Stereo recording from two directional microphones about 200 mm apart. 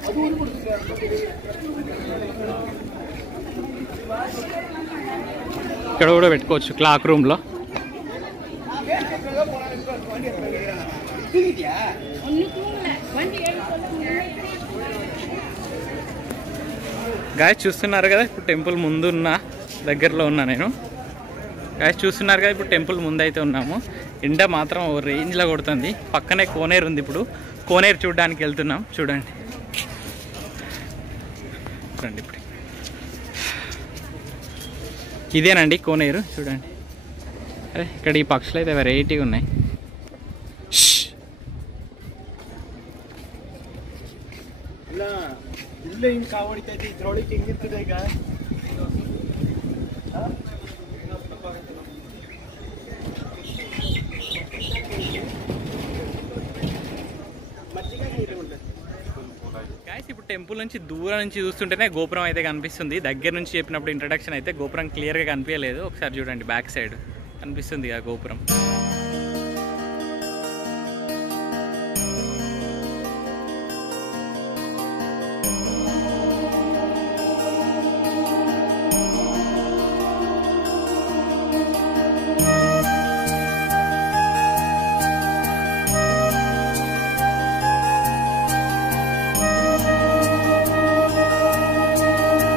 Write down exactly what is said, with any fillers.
ఇక్కడ కూడా పెట్టుకోవచ్చు క్లాక్ రూమ్లో. గాయస్ చూస్తున్నారు కదా, ఇప్పుడు టెంపుల్ ముందున్న దగ్గరలో ఉన్నా నేను. గాయస్ చూస్తున్నారు కదా, ఇప్పుడు టెంపుల్ ముందు అయితే ఉన్నాము. ఎండ మాత్రం ఓ రేంజ్లో కొడుతుంది. పక్కనే కోనేరు ఉంది, ఇప్పుడు కోనేరు చూడడానికి వెళ్తున్నాం. చూడండి రండి. ఇప్పుడు ఇదేనండి కోనేరు, చూడండి. అరే ఇక్కడ ఈ పక్షులు అయితే వెరైటీగా ఉన్నాయి. ఇప్పుడు టెంపుల్ నుంచి దూరం నుంచి చూస్తుంటేనే గోపురం అయితే కనిపిస్తుంది. దగ్గర నుంచి చెప్పినప్పుడు ఇంట్రడక్షన్ అయితే గోపురం క్లియర్గా కనిపించలేదు. ఒకసారి చూడండి, బ్యాక్ సైడ్ కనిపిస్తుంది ఆ గోపురం.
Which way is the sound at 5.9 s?
Centre (ahead or behind).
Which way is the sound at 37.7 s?
5° right (ahead or behind).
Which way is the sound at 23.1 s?
Centre (ahead or behind).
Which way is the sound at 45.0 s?
55° left (ahead or behind).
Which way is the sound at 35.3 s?
Centre (ahead or behind).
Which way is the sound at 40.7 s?
Centre (ahead or behind).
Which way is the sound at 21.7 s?
5° left (ahead or behind).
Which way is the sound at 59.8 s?
Centre (ahead or behind).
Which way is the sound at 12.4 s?
45° right (ahead or behind).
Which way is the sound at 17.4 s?
Centre (ahead or behind).